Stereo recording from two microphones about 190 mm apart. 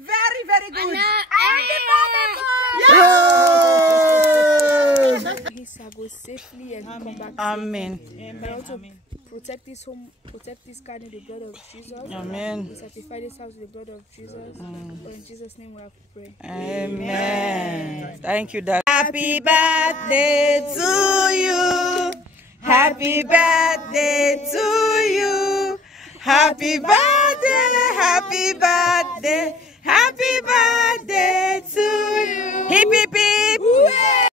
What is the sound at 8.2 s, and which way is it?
Speech, 35° left (ahead or behind).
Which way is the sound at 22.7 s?
15° right (ahead or behind).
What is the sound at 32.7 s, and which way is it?
Music, 5° right (ahead or behind).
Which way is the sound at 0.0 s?
50° right (ahead or behind).